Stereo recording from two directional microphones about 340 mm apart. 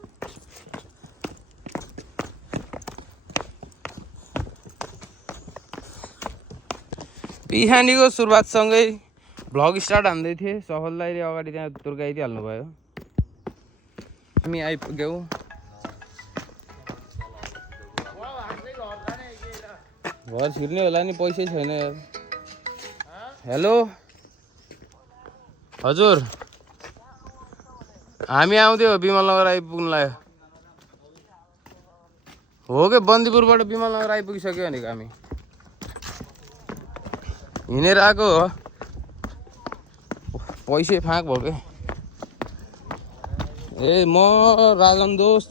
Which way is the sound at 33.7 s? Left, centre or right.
Centre.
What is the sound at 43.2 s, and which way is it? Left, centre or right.
Speech, centre.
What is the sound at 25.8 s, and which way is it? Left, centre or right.
Speech, centre.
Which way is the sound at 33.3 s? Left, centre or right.
Right.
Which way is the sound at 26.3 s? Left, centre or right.
Centre.